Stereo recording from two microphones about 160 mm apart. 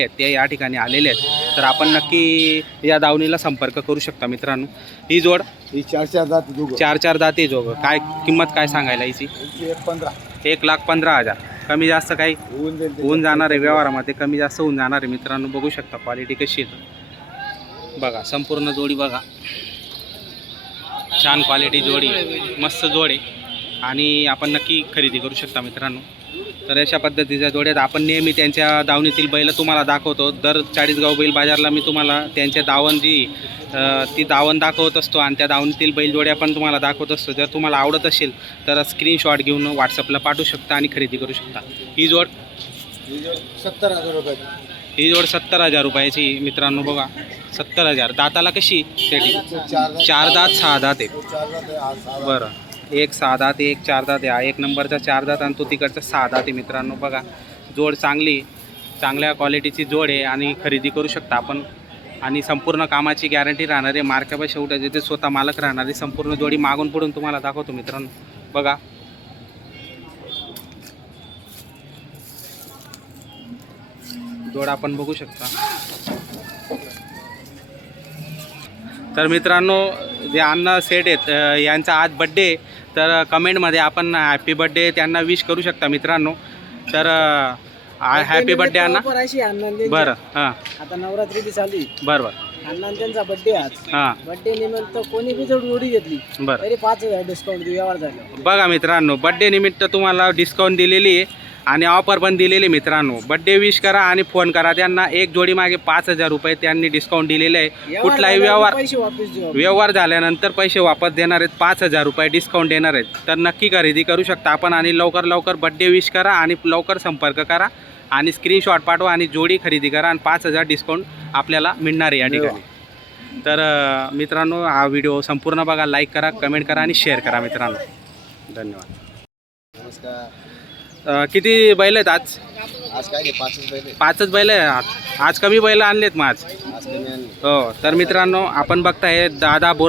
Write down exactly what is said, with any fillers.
ते या ठिकाणी आलेले आहेत, तर आपण नक्की या दावणीला संपर्क करू शकता मित्रांनो. ही जोड ही चार चार दात चार चार दाते जोग काय किंमत काय सांगायला हिची? एक पंधरा एक लाख पंधरा हजार. कमी जास्त काही होऊन जाणार आहे व्यवहारामध्ये, कमी जास्त होऊन जाणार आहे मित्रांनो. बघू शकता क्वालिटी कशी आहे बघा, संपूर्ण जोडी बघा, छान क्वालिटी जोडी, मस्त जोड आहे आणि आपण नक्की खरेदी करू शकता मित्रांनो. तर अशा पद्धतीच्या जोड्यात आपण नेहमी त्यांच्या दावणीतील बैल तुम्हाला दाखवतो. दर चाळीसगाव बैल बाजारला मी तुम्हाला त्यांच्या दावण जी ती दावण दाखवत असतो आणि त्या दावणीतील बैल जोड्या पण तुम्हाला दाखवत असतो. जर तुम्हाला आवडत असेल तर स्क्रीनशॉट घेऊन व्हॉट्सअपला पाठवू शकता आणि खरेदी करू शकता. ही जोड सत्तर हजार रुपये ही जोड सत्तर हजार रुपयाची मित्रांनो बघा, सत्तर हजार. दाताला कशी सेटिंग? चार दात सहा दात आहे. बरं, एक सहा दात एक चार दात आहे. एक नंबरचा चार दात आणि तो तिकडचा सहा दात आहे मित्रांनो बघा. जोड चांगली चांगल्या क्वालिटीची जोड आहे आणि खरेदी करू शकता आपण. आणि संपूर्ण कामाची गॅरंटी राहणार आहे. मार्केटवर शेवटी ते स्वतः मालक राहणार आहे. संपूर्ण जोडी मागून पुढून तुम्हाला दाखवतो मित्रांनो बघा. जोड आपण बघू शकता. तर मित्रांनो जे अण्णा सेट आहेत यांचा आज बड्डे, तर कमेंटमध्ये आपण हॅपी बड्डे त्यांना विश करू शकता मित्रांनो. तर हॅपी बड्डे अण्णा. बरं हां, आता नवरात्री बी चालू. बरं बरं, अण्णा त्यांचा बड्डे आज. हां, बड्डे निमित्त कोणी बी जर जोडी घेतली बरं तरी पाच हजार डिस्काउंट व्यवहार झाला. बघा मित्रांनो, बड्डे निमित्त तुम्हाला डिस्काउंट दिलेली आहे आणि ऑफर पण दिलेली मित्रांनो. बड्डे विश करा आणि फोन करा त्यांना. एक जोडी मागे पाच हजार रुपये त्यांनी डिस्काउंट दिलेले आहे. कुठलाही व्यवहार व्यवहार झाल्यानंतर पैसे वापस देणार आहेत. पाच हजार रुपये डिस्काउंट देणार आहेत. तर नक्की खरेदी करू शकता आपण. आणि लवकर लवकर बड्डे विश करा आणि लवकर संपर्क करा आणि स्क्रीनशॉट पाठवा आणि जोडी खरेदी करा आणि पाच हजार डिस्काउंट आपल्याला मिळणार आहे या ठिकाणी. तर मित्रांनो हा व्हिडिओ संपूर्ण बघा, लाईक करा, कमेंट करा आणि शेअर करा मित्रांनो. धन्यवाद. नमस्कार. किती बैल आहेत आज? आज काय पाचच बैल पाचच बैल आहे आज. कमी बैल आणलेत मग आज? हो. तर मित्रांनो आपण बघताय दादा बोर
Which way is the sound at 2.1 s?
20° left (ahead or behind).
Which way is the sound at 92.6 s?
30° left (ahead or behind).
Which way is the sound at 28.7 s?
5° left (ahead or behind).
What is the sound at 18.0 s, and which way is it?
Speech, centre (ahead or behind).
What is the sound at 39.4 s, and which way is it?
Speech, 20° left (ahead or behind).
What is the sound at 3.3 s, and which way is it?
Speech, 10° left (ahead or behind).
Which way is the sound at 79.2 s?
5° left (ahead or behind).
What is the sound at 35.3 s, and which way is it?
A man's voice, 10° left (ahead or behind).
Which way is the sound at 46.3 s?
Centre (ahead or behind).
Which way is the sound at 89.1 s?
90° left.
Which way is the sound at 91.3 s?
50° left (ahead or behind).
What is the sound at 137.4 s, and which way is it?
Speech, centre (ahead or behind).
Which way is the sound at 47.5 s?
15° left (ahead or behind).